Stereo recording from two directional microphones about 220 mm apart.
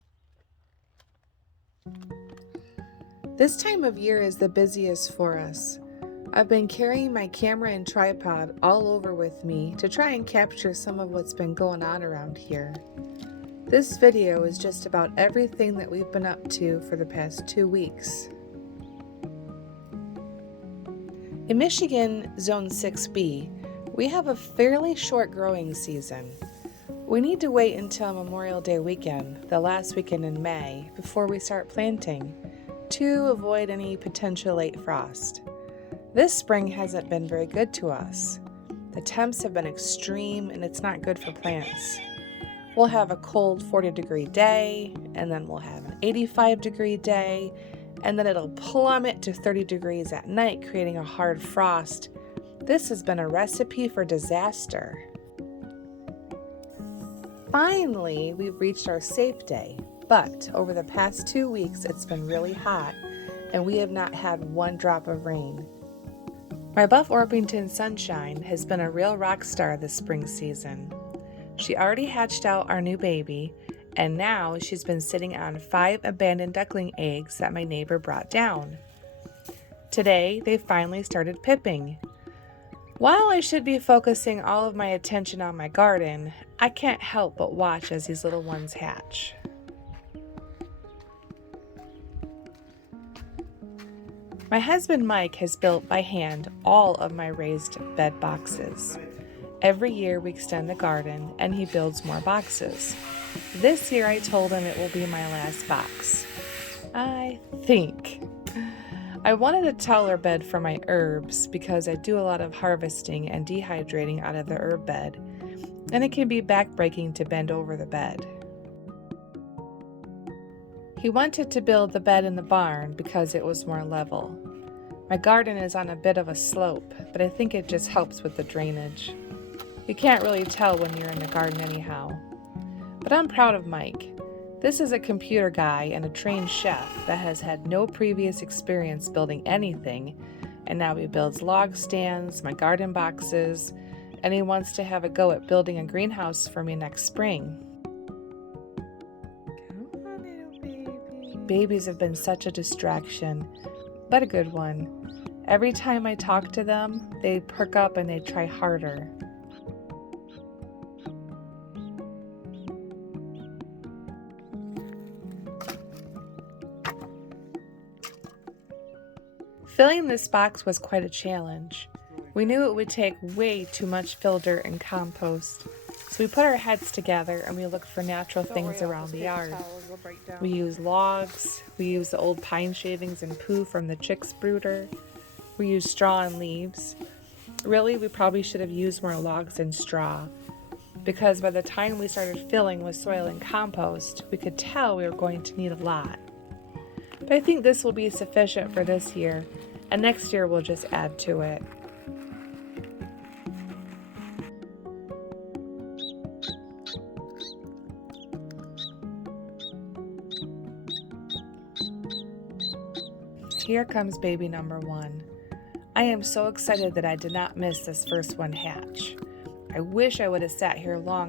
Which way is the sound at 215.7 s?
5° left (ahead or behind).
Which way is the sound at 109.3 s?
30° right (ahead or behind).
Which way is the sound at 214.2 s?
30° right (ahead or behind).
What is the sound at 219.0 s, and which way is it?
Speech, 5° left (ahead or behind).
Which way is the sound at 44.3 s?
5° left (ahead or behind).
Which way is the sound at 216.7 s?
30° right (ahead or behind).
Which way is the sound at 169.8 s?
5° left (ahead or behind).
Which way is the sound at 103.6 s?
40° right (ahead or behind).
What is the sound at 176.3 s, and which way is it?
Speech, 30° right (ahead or behind).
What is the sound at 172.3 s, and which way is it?
Speech, 35° right (ahead or behind).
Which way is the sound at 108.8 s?
30° right (ahead or behind).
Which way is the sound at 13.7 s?
35° left (ahead or behind).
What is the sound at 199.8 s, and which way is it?
Speech, 25° right (ahead or behind).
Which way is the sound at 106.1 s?
Centre (ahead or behind).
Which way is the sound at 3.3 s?
30° left (ahead or behind).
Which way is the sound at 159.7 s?
Centre (ahead or behind).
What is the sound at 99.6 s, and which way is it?
A woman's voice, 30° right (ahead or behind).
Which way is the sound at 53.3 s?
5° left (ahead or behind).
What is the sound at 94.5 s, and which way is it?
A woman's voice, 30° right (ahead or behind).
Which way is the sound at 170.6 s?
35° right (ahead or behind).